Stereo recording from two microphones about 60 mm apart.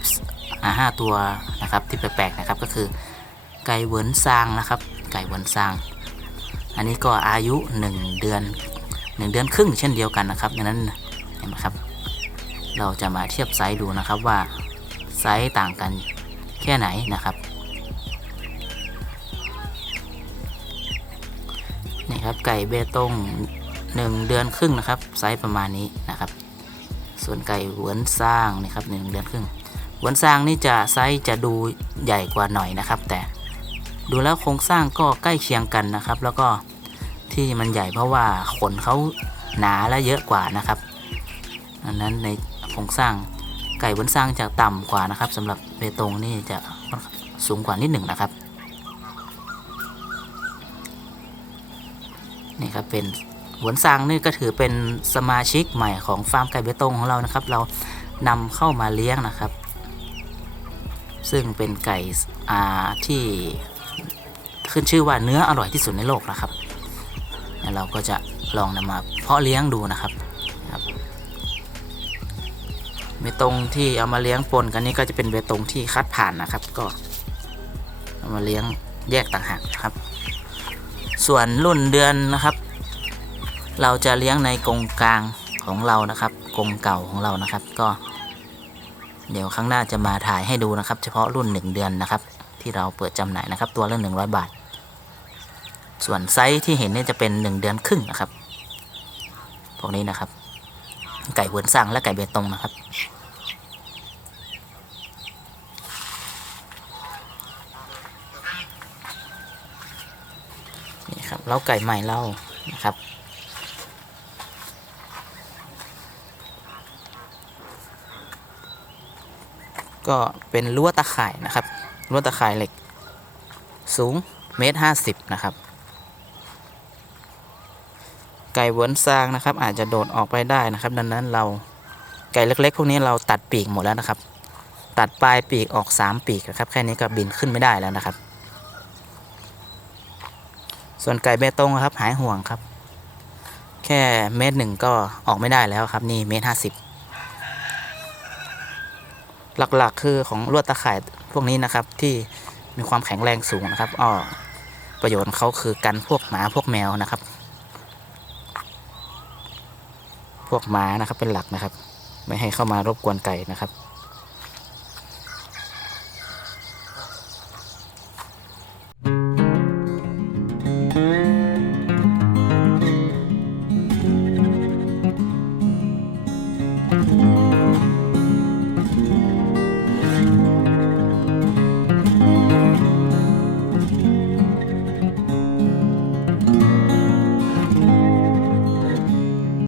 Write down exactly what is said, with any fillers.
ห้าตัวนะครับที่แปลกๆนะครับก็คือไก่เหวินซางนะครับไก่เหวินซางอันนี้ก็อายุหนึ่งเดือนหนึ่งเดือนครึ่งเช่นเดียวกันนะครับดังนั้นเห็นไหมครับเราจะมาเทียบไซส์ดูนะครับว่าไซส์ต่างกันแค่ไหนนะครับนี่ครับไก่เบตงหนึ่งเดือนครึ่งนะครับไซส์ประมาณนี้นะครับส่วนไก่เหวินซางนี่ครับหนึ่งเดือนครึ่งเหวินซางนี่จะไซส์จะดูใหญ่กว่าหน่อยนะครับแต่ดูแล้วโครงสร้างก็ใกล้เคียงกันนะครับแล้วก็ที่มันใหญ่เพราะว่าขนเขาหนาและเยอะกว่านะครับดังนั้นในโครงสร้างไก่เหวินซางจะต่ำกว่านะครับสำหรับเบตงนี่จะสูงกว่านิดหนึ่งนะครับนี่ครับเป็นเหวินซางนี่ก็ถือเป็นสมาชิกใหม่ของฟาร์มไก่เบตงของเรานะครับเรานำเข้ามาเลี้ยงนะครับซึ่งเป็นไก่อ่าที่ขึ้นชื่อว่าเนื้ออร่อยที่สุดในโลกนะครับแล้วเราก็จะลองนำมาเพาะเลี้ยงดูนะครับเบตงที่เอามาเลี้ยงปนกันนี้ก็จะเป็นเบตงที่คัดผ่านนะครับก็เอามาเลี้ยงแยกต่างหากนะครับส่วนรุ่นเดือนนะครับเราจะเลี้ยงในกรงกลางของเรานะครับกรงเก่าของเรานะครับก็เดี๋ยวครั้งหน้าจะมาถ่ายให้ดูนะครับเฉพาะรุ่นหนึ่งเดือนนะครับที่เราเปิดจำหน่ายนะครับตัวละหนึ่งร้อยบาทส่วนไซส์ที่เห็นนี่จะเป็นหนึ่งเดือนครึ่งนะครับพวกนี้นะครับไก่เหวินซางและไก่เบตงนะครับนี่ครับเล้าไก่ใหม่เล้านะครับก็เป็นรั้วตะข่ายนะครับรั้วตะข่ายเหล็กสูงเมตรห้าสิบนะครับไก่เหวินซางนะครับอาจจะโดดออกไปได้นะครับดังนั้นเราไก่เล็กๆพวกนี้เราตัดปีกหมดแล้วนะครับตัดปลายปีกออกสามปีกนะครับแค่นี้ก็บินขึ้นไม่ได้แล้วนะครับส่วนไก่เบตงครับหายห่วงครับแค่เมตรหนึ่งก็ออกไม่ได้แล้วครับนี่เมตรห้าสิบหลักๆคือของลวดตะข่ายพวกนี้นะครับที่มีความแข็งแรงสูงนะครับอ้อประโยชน์เขาคือกันพวกหมาพวกแมวนะครับพวกหมานะครับเป็นหลักนะครับไม่ให้เข้ามารบกวนไก่นะครับ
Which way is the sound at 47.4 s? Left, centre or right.
Centre.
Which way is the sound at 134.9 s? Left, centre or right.
Left.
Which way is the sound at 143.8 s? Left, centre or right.
Centre.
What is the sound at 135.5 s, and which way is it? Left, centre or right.
Speech, centre.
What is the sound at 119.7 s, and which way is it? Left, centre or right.
Speech, centre.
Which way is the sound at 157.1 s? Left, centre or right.
Left.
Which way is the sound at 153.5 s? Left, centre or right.
Right.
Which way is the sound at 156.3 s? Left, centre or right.
Centre.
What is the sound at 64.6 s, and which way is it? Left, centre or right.
Speech, centre.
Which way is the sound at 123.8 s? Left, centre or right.
Centre.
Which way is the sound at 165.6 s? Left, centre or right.
Left.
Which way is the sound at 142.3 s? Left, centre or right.
Left.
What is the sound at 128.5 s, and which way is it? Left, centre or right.
Speech, centre.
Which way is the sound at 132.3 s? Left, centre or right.
Centre.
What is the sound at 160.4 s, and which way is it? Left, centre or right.
Speech, centre.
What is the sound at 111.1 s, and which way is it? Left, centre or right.
Chicken, centre.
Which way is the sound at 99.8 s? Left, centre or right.
Centre.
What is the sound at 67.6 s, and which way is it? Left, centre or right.
Speech, centre.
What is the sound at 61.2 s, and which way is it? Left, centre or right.
Speech, centre.